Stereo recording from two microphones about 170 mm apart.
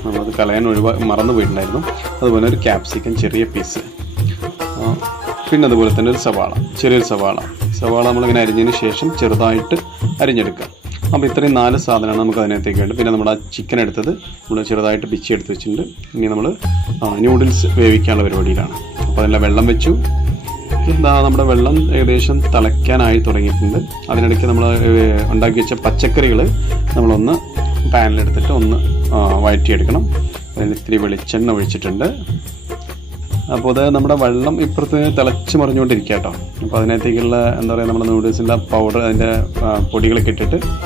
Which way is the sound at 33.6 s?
30° right (ahead or behind).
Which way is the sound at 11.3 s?
30° right (ahead or behind).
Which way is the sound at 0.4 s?
35° right (ahead or behind).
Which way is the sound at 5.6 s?
30° right (ahead or behind).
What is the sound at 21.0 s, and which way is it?
Speech, 30° right (ahead or behind).